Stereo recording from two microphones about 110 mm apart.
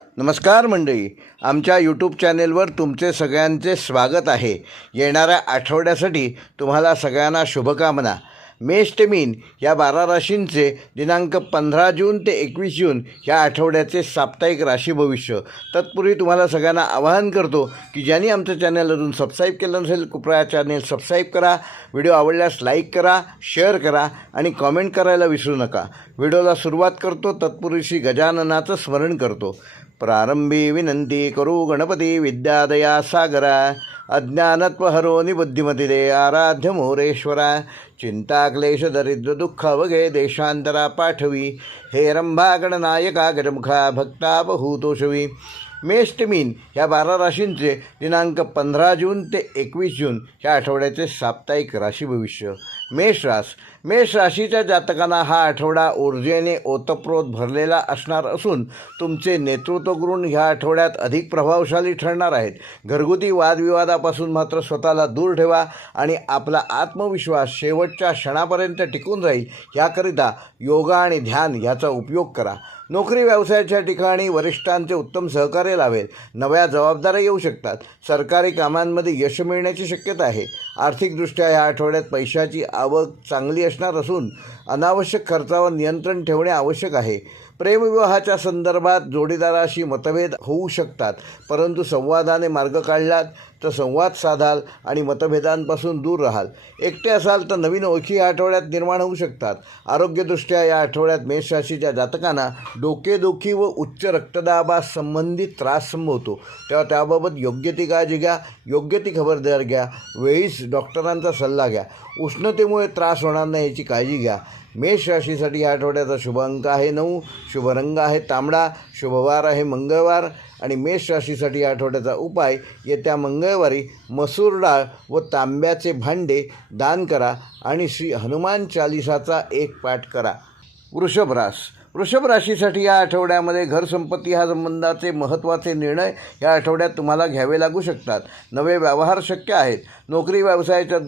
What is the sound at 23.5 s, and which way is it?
Speech, 15° right (ahead or behind).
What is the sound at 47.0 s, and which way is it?
A man's voice, 20° right (ahead or behind).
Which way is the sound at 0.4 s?
25° right (ahead or behind).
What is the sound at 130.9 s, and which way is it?
Speech, 20° right (ahead or behind).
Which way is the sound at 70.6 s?
20° right (ahead or behind).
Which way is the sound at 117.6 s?
35° right (ahead or behind).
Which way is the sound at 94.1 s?
30° right (ahead or behind).